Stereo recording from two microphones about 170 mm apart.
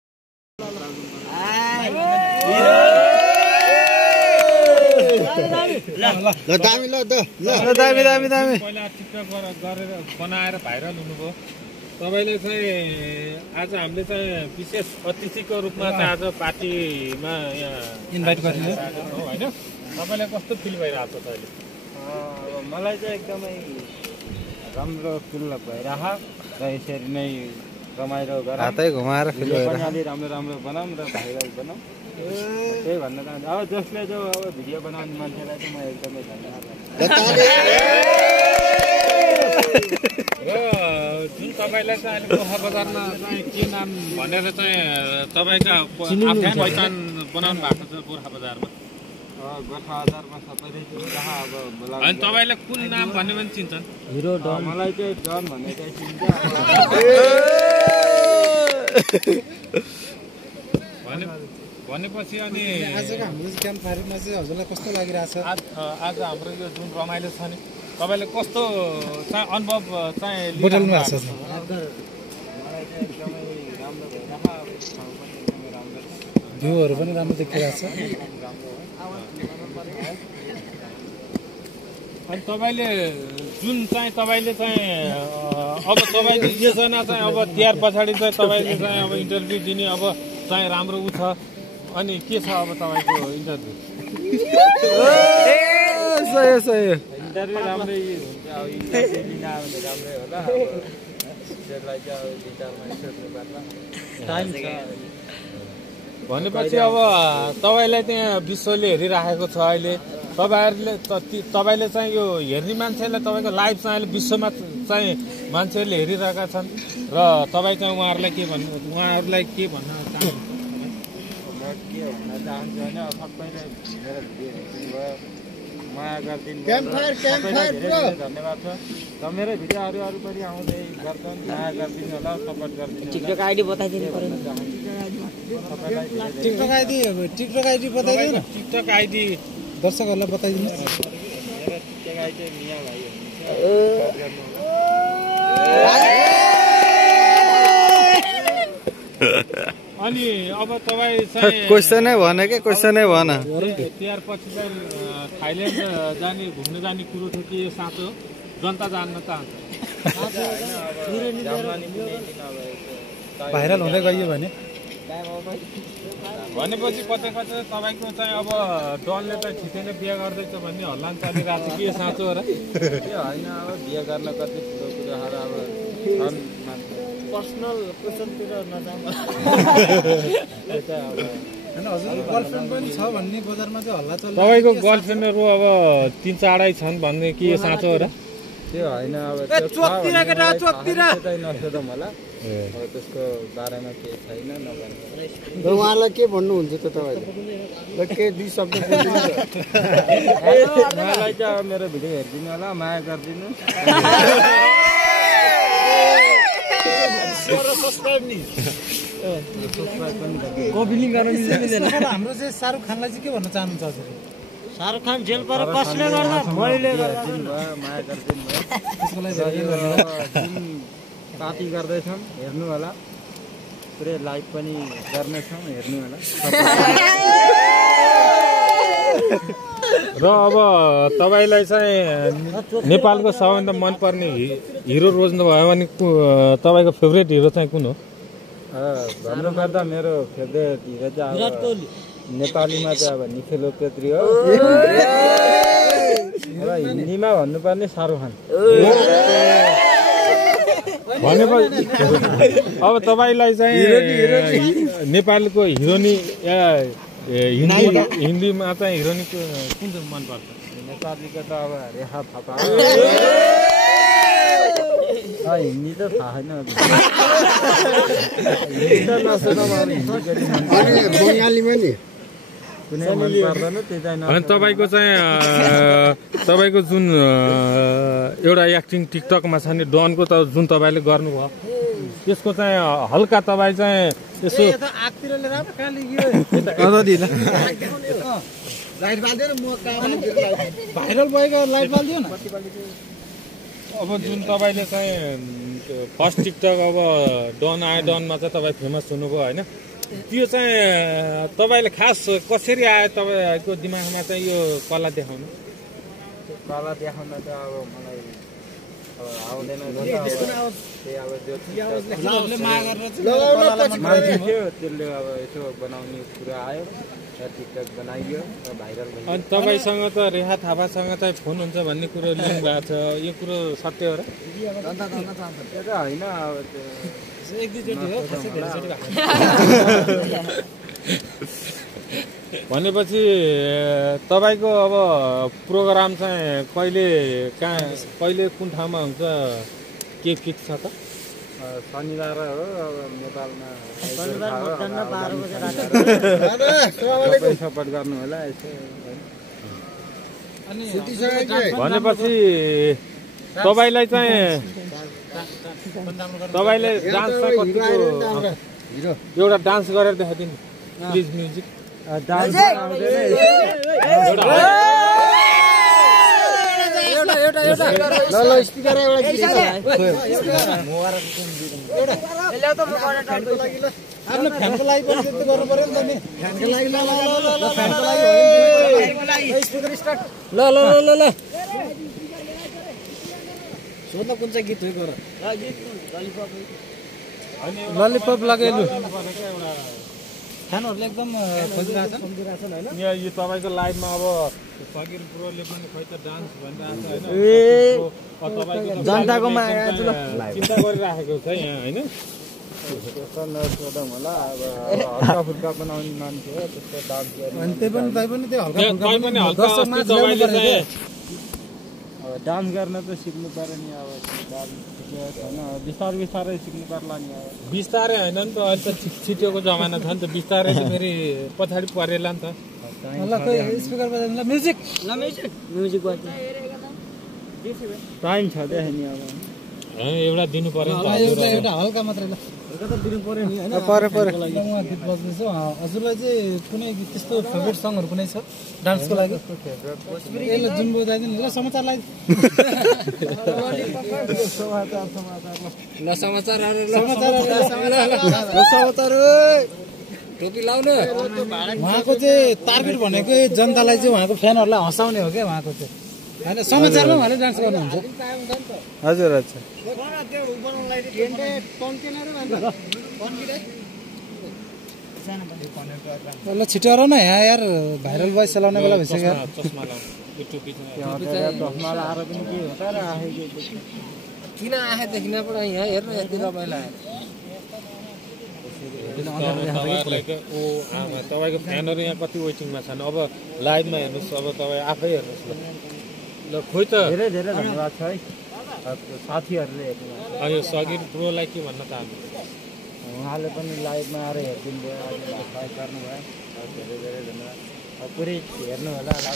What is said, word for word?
ल दामी ल त ल दामी दामी दामी पहिला टिकटक गरेर बनाएर भाइरल हुनुभयो तपाईले चाहिँ आज हामीले चाहिँ विशेष अतिथिको रूपमा चाहिँ आज पार्टीमा यहाँ इन्भाइट गरिदिनु हैन तपाईलाई कस्तो फिल भइराछ त अहिले मलाई चाहिँ एकदमै राम्रो फिल भइराछ र यसरी नै रमाइलो गरौँ हातै घुमाएर फिल भइराछ अलि राम्रो राम्रो बनाऊँ र भाइरल बनाऊँ त्यही भन्न चाहन्छु अब जसले जो अब भिडियो बनाउने मान्छेलाई चाहिँ म एकदमै धन्यवाद र जुन तपाईलाई चाहिँ अहिले पोखरा बजारमा चाहिँ के नाम भनेर चाहिँ तपाईका आफ्नो पहिचान बनाउनु भएको छ पोखरा बजारमा गोर्खा बजारमा सबैले चिन्छ अब बोलाउनु अनि तपाईले कुन नाम भन्ने पनि चिन्छन् हिरो डन मलाई चाहिँ डन भन्ने चाहिँ चिन्छ भने भनेपछि अनि आजको हाम्रो क्याम्प फायरमा चाहिँ हजुरलाई कस्तो लागिरहेछ आज आज हाम्रो यो जुन रमाइलो छ नि तपाईले कस्तो चाहिँ अनुभव चाहिँ बोतल्नु भएको छ मलाई चाहिँ एकदमै राम्रो भइरहेछ ठाउँ पनि एकदमै राम्रो छ भ्यूहरु पनि राम्रो देखिरहेछ अनि तपाईले जुन चाहिँ तपाईले चाहिँ अब तपाईले योजना चाहिँ अब तिहार पछाडी चाहिँ तपाईले चाहिँ अब इन्टरभ्यु दिने अब चाहिँ राम्रो उ छ अनि के छ अब तपाईको इन्टरभ्यु ए सही सही इन्टरभ्यु राम्रै हुन्छ अब इन्टरभ्यु लिन आउने राम्रै होला त्यसलाई चाहिँ अब गिटारमा सोध्नु पर्ला टाइम छ भनेपछि अब तपाईलाई त्यहाँ विश्वले हेरिराखेको छ अहिले तपाईहरुले तपाईले चाहिँ यो हेर्ने मान्छेलाई तपाईको लाइभ चाहिँ अहिले विश्वमा चाहिँ मान्छेहरूले हेरिरहेका छन् र तपाई चाहिँ उहाँहरुलाई के भन्नु उहाँहरुलाई के भन्न चाहनुहुन्छ के भन्न चाहन्छु हैन सबैले मेरो भिडियो हेर्नुभयो माया गर्दिनु भयो धन्यवाद छ र मेरो भिडियोहरु अरु पनि आउँदै गर्छन् माया गर्दिनु होला सपोर्ट गर्दिनु टिकटक आईडी बताइदिनु पर्यो TikTok ID TikTok ID बताइदिनु TikTok ID दर्शकहरुलाई बताइदिनु मेरो टिकटक आईडी मिया भाइ अनि अब तपाई चाहिँ क्वेशनै भने के क्वेशनै भन तिहार पछि चाहिँ थाइल्यान्ड जाने घुम्न जाने कुरो थियो कि यो साँचो जनता जान्न चाहन्छ भाइरल हुँदै गयो भने भनेपछि कतै कतै तपाईको चाहिँ अब डनले त छिटै नै बिहे गर्दैछ भन्ने हल्लान चलिरहेको छ के साँचो हो र के हैन अब बिहे गर्न कति ठुलो कुराहरु अब छन् पर्सनल क्वेशनतिर नजाम हैन हजुर गर्लफ्रेन्ड पनि छ भन्ने बजारमा चाहिँ हल्ला चल्छ तपाईको गर्लफ्रेन्डहरु अब तीन चारवटै छन् भन्ने के साँचो हो र त्यो हैन अब त्यो चोकतिर केटा चोकतिर चाहिँ नसोधम होला अब त्यसको बारेमा के छैन नभन्नु उहाँलाई के भन्नुहुन्छ त तपाईले के दुई शब्द बोल्दिनु मलाई चाहिँ मेरो भिडियो हेर्दिनु होला माया गर्दिनु सब्स्क्राइब नि कपिलिङ गर्न मिल्दैन हाम्रो चाहिँ शाहरुख खानलाई चाहिँ के भन्न चाहनुहुन्छ हजुर शाहरुख खान जेल पर कसले गर्दा मैले गर्दा माया गर्दिनु भयो त्यसको लागि धेरै पार्टी गर्दैछौं हेर्नु होला पुरै लाइभ पनि गर्ने छौं हेर्नु होला र अब तपाईलाई चाहिँ नेपालको सबैभन्दा मन पर्ने हिरो रोज्नु भयो भने तपाईको फेभरेट हिरो चाहिँ कुन हो भन्नु पर्दा मेरो फेभरेट हिरो चाहिँ विराट कोहली नेपालीमा चाहिँ अब निखिल ओपेत्री हो र हिन्दीमा भन्नुपर्ने शाहरुख खान भनेपछि अब तपाईलाई चाहिँ नेपालको हिरोनी हिन्दी हिन्दीमा चाहिँ हिरोनी कुन चाहिँ मन पर्छ Ini tadi ketawa, rehat apa? Ah ini tuh tahannya. Ini tuh nasi nama ini. Ini Bengali mana? Punya manfaatnya tidak nak. Ane तपाईँको चाहिँ तपाईँको जुन एउटा एक्टिङ टिकटकमा छ नि डनको त जुन तपाईँले गर्नुभयो त्यसको चाहिँ हल्का तपाईँ चाहिँ यसो आगतिर लिएर आएको काली यो अझ दिला लाइट बाल्दियो न म काम भाइरल भएको लाइट बाल्दियो न अब जुन तपाईले चाहिँ फर्स्ट टिकटक अब डन आयो डनमा चाहिँ तपाईँ फेमस हुनुभयो हैन त्यो चाहिँ तपाईले खास कसरी आयो तपाईको दिमागमा चाहिँ यो कला देखाउनु कला देखाउन त अब मलाई अब आउँदैन नि त्यही अब त्यो माग गरेर मान्छे थियो त्यसले अब यसो बनाउने कुरा आयो टिकटक बनाइयो र भाइरल भयो अनि तपाईसँग त रेखा थापासँग चाहिँ फोन हुन्छ भन्ने कुरो लिनु भएको छ यो कुरो सत्य हो र जनता गर्न चाहन्छ त्यो त हैन अब एक दुई चोटी हो खासै धेरै चोटी भएको भनेपछि तपाईको अब प्रोग्राम चाहिँ कहिले कहाँ कहिले कुन ठाउँमा हुन्छ के फिक्स छ त शनिबार हो अब नेपालमा शनिबार मध्याह्न बाह्र बजे राति सपोर्ट गर्नु होला यसो अनि भनेपछि तपाईलाई चाहिँ तपाईले डान्समा कतिको एउटा डान्स गरेर देखाइदिनु प्लिज म्युजिक डान्स एउटा एउटा एउटा ल ल स्पिकर एउटा गीत मोहर एउटा ल्याउ त म गर्नको लागि ल आफ्नो फ्यानको लागि पनि त्यस्तो गर्नु पर्यो नि त नि फ्यानको लागि ल ल ल फ्यानको लागि फ्यानको लागि स्पिकर स्टार्ट ल ल ल ल सोध्न कुन चाहिँ गीत हो गर ल गीत ललिपप अनि ललिपप लगाइलु फ्यानहरुले एकदम खोजिरहेछन् सम्झिरहेछन् हैन यहाँ यो तपाईको लाइभमा अब सगिर प्रोले पनि खै त डान्स भनिरहेछ हैन ए तपाईको जनताको माया आज ल चिन्ता गरिराखेको छ यहाँ हैन त्यस्तो नसोधम होला अब हल्का फुल्का बनाउने मान्छे हो त्यस्तो डान्स गर्ने अनि त्यही पनि तै पनि त्यो हल्का फुल्का तै पनि हल्का तपाईले चाहिँ अब डान्स गर्न त सिक्नु पर्यो नि अब डान्स सिकेको छैन बिस्तारै बिस्तारै सिक्नु पर्ला नि अब बिस्तारै हैन नि त अहिले त छिटोको जमाना छ नि त बिस्तारै चाहिँ फेरि पछाडी परेला नि त ल खै स्पिकर बजाउनु ल म्युजिक ल म्युजिक म्युजिक बजाउनु टाइम छ दे नि अब ए एउटा दिनु पर्यो नि त एउटा हल्का मात्रै ल हल्का त दिनु पर्यो नि हैन परे परे म गीत बज्दैछ हजुरलाई चाहिँ कुनै गीत त्यस्तो फेभरेट सङहरु कुनै छ डान्सको लागि यसले जुन बजाइदिनु ल समाचार लागि समाचार समाचार ल समाचार समाचार समाचार टोपी लाउन उहाँको चाहिँ टार्गेट भनेको जनतालाई चाहिँ उहाँको फ्यानहरुलाई हँसाउने हो के उहाँको चाहिँ हैन समाचारमा भने डान्स गर्नुहुन्छ हजुर अच्छा त्यो बनाउनलाई टेन्डे टन्केन र भन्छ टन्किदै सानो पनि कनेक्ट गरेर ल छिटो गर न यहाँ यार भाइरल भइस चलाउने बेला भइसक्यो यार चस्मा लाउ यो टोपी चाहिँ चस्मा लाएर पनि के हो त र आएको किन आए देखिन पड यहाँ हेर्न यति रमाइलो आयो ओ आमा तपाईको फ्यानहरु यहाँ कति वेटिङमा छन् अब लाइभमा हेर्नुस् अब तपाई आफै हेर्नुस् ल ल खोइ त धेरै धेरै धन्यवाद छ है साथीहरुले हेर्नु अयो सगिर प्रोलाई के भन्न चाहन्छु उहाँले पनि लाइभमा आएर हेर्दिनु भयो अहिले सहयोग गर्नु भयो धेरै धेरै धन्यवाद पुरै हेर्नु होला।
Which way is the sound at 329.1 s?
5° right (ahead or behind).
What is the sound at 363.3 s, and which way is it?
Speech, 70° right (ahead or behind).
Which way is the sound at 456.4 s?
90° right.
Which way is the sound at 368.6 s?
35° left (ahead or behind).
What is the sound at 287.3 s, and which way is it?
Speech, 75° right (ahead or behind).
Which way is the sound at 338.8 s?
40° right (ahead or behind).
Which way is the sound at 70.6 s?
90° right.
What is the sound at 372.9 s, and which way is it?
Speech, 65° left (ahead or behind).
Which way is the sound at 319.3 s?
55° right (ahead or behind).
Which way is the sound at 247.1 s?
10° right (ahead or behind).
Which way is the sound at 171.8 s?
35° right (ahead or behind).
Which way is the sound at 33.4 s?
10° right (ahead or behind).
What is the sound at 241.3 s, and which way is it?
A man's voice, 25° right (ahead or behind).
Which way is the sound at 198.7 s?
85° right.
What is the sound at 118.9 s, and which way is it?
Speech, 65° right (ahead or behind).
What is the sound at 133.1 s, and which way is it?
Speech, 25° right (ahead or behind).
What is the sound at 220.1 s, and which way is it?
Speech, 60° right (ahead or behind).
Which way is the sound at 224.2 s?
10° right (ahead or behind).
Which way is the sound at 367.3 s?
25° left (ahead or behind).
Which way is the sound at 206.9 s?
15° right (ahead or behind).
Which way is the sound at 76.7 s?
70° right (ahead or behind).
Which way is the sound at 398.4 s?
45° left (ahead or behind).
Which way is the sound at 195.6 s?
25° right (ahead or behind).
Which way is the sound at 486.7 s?
20° right (ahead or behind).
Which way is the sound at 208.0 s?
35° left (ahead or behind).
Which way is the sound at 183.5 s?
40° left (ahead or behind).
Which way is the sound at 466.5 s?
55° right (ahead or behind).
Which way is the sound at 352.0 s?
15° right (ahead or behind).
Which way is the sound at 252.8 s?
40° left (ahead or behind).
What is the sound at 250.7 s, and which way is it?
Chatter, 40° left (ahead or behind).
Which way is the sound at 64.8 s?
90° right.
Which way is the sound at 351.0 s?
75° left (ahead or behind).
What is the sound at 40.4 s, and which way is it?
Chop, 70° right (ahead or behind).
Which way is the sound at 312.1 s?
60° left (ahead or behind).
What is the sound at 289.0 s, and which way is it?
Speech, 65° left (ahead or behind).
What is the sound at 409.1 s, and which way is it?
A man's voice, 35° left (ahead or behind).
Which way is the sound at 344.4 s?
10° left (ahead or behind).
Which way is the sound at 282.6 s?
15° left (ahead or behind).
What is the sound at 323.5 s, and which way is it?
Speech, 25° right (ahead or behind).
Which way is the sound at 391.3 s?
75° left (ahead or behind).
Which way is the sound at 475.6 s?
30° right (ahead or behind).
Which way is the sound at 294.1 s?
50° right (ahead or behind).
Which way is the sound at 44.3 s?
55° right (ahead or behind).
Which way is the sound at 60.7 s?
50° right (ahead or behind).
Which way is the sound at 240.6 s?
15° right (ahead or behind).